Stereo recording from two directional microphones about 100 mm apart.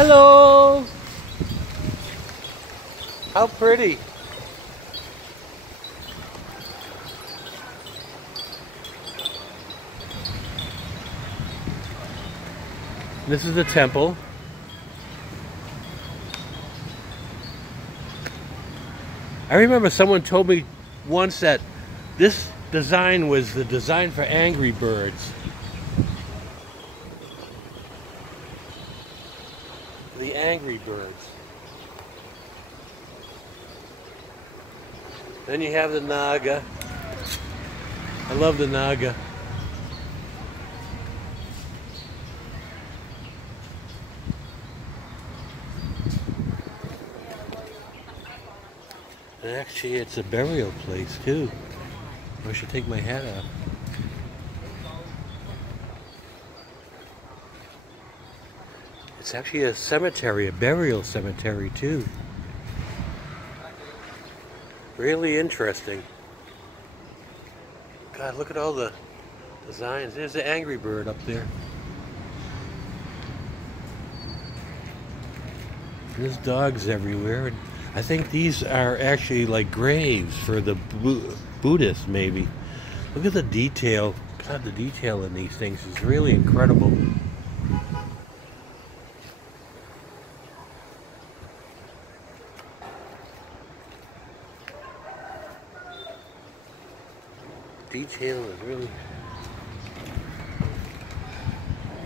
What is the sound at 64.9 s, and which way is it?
Speech, 25° left (ahead or behind).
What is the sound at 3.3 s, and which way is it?
Speech, 40° right (ahead or behind).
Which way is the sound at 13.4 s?
15° left (ahead or behind).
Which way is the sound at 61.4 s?
25° left (ahead or behind).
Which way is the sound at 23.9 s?
50° right (ahead or behind).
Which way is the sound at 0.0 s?
50° right (ahead or behind).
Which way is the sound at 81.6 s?
50° left (ahead or behind).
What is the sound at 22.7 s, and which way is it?
Speech, 20° right (ahead or behind).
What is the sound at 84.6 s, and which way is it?
Speech, 20° left (ahead or behind).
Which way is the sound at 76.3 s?
30° left (ahead or behind).